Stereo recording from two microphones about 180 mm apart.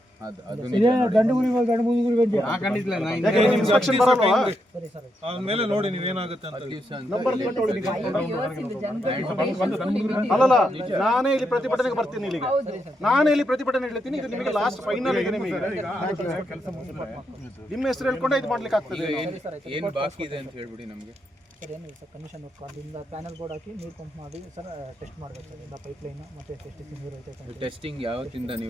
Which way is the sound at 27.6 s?
30° right (ahead or behind).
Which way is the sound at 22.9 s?
35° right (ahead or behind).